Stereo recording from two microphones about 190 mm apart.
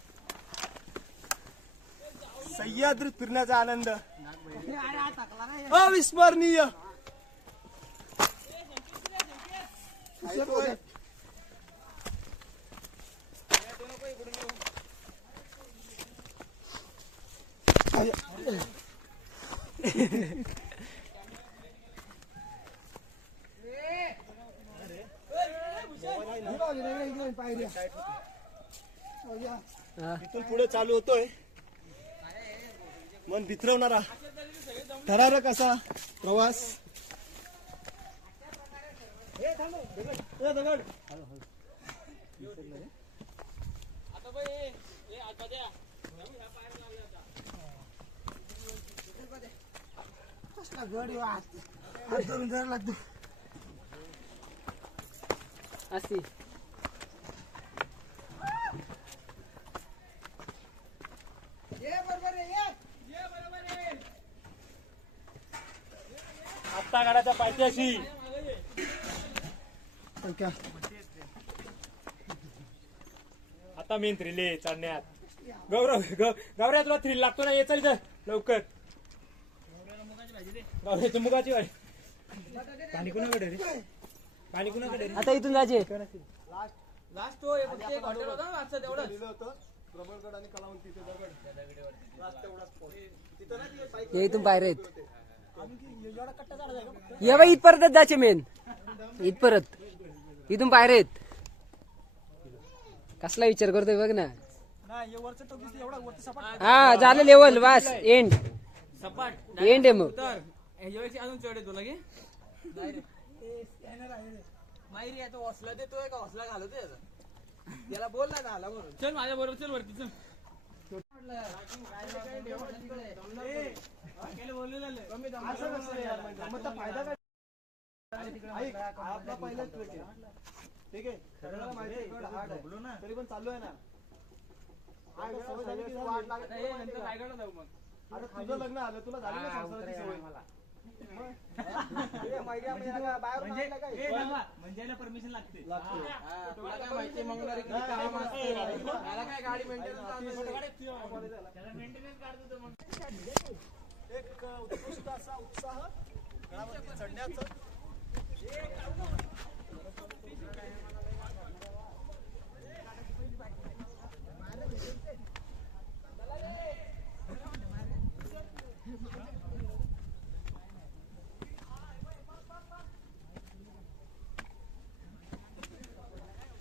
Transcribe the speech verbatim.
सह्याद्रीत फिरण्याचा आनंद अविस्मरणीय. इथून पुढे चालू होतोय मन भित्रवणारा थरारक असा प्रवास. असी आत्ता गाड्याच्या पायथ्याशी आता मेन थ्रिल चढण्यात. गौरव गौऱ्या तुला थ्रिल लागतो ना, ये चल लवकर. गौऱ्याची मुगाची वाली पाणी कुणाकडे रे, पाणी कुणाकडे रे. आता इथून जायचे लास्ट लास्ट तो एक हॉटेल होता ना आजचं तेवढं दिलं होतं. प्रबळगड आणि कलावंती ते दगड लास्ट तेवढाच तिथं ना ते इथून बाहेर आहेत. ये बाई इथपर्यंत जायचे मेन इथपर्यंत इथून बाहेर आहेत. कसला विचार करतोय बघ ना. हा झालं लेवल वास एंड सपाट एंड आहे. मग अजून चढ येतो लगे माहिती आहे तो हौसला देतोय का हौसला घालतोय त्याला बोल ना झाला म्हणून. चल माझ्या बरोबर चल वरती चल. फायदा काय आपला पहिला ठीक आहे तरी पण चालू आहे ना. रायगडला जाऊ मग. अरे तुझं लग्न आलं तुला झाली ना संसाराची सवय. म्हणजे परमिशन लागते माहिती मंगळवारी काय गाडी मेंटेनन्स काढतो. मग एक उत्कृष्ट असा उत्साह गडावरती चढण्याचं.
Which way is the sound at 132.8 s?
5° right (ahead or behind).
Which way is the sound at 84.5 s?
60° left (ahead or behind).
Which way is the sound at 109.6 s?
5° left (ahead or behind).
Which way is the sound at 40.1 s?
45° right (ahead or behind).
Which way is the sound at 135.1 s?
5° right (ahead or behind).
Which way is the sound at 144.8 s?
25° right (ahead or behind).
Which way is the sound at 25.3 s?
20° right (ahead or behind).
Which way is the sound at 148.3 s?
5° left (ahead or behind).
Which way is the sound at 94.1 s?
15° right (ahead or behind).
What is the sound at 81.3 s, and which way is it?
Speech, 45° left (ahead or behind).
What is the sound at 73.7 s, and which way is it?
Speech, centre (ahead or behind).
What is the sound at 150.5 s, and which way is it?
A man's voice, 15° left (ahead or behind).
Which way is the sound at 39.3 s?
30° right (ahead or behind).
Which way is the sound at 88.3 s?
15° right (ahead or behind).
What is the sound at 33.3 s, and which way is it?
A man's voice, 45° right (ahead or behind).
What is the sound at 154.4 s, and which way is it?
A man's voice, 20° left (ahead or behind).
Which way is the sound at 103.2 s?
Centre (ahead or behind).